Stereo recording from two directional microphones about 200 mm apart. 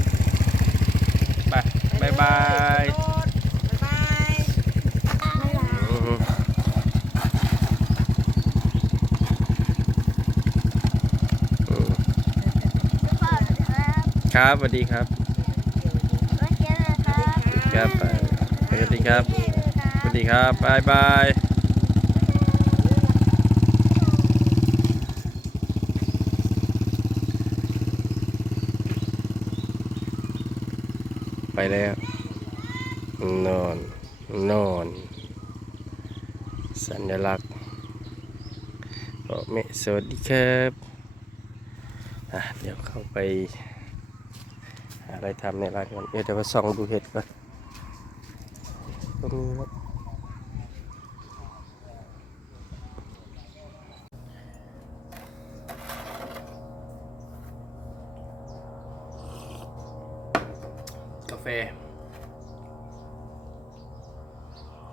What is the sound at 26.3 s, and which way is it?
Vehicle, 15° left (ahead or behind).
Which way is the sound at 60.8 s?
Centre (ahead or behind).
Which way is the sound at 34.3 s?
Centre (ahead or behind).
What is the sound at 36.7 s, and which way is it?
Speech, 5° left (ahead or behind).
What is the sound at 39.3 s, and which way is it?
Speech, 10° left (ahead or behind).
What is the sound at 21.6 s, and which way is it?
Vehicle, centre (ahead or behind).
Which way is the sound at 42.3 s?
Centre (ahead or behind).